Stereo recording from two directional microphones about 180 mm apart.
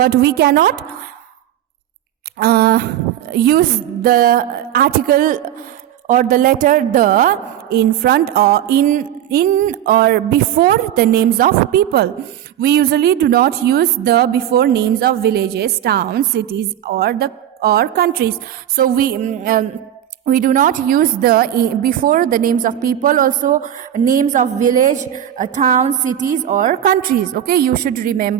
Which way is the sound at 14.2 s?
60° right (ahead or behind).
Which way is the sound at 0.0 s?
60° right (ahead or behind).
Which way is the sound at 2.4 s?
60° right (ahead or behind).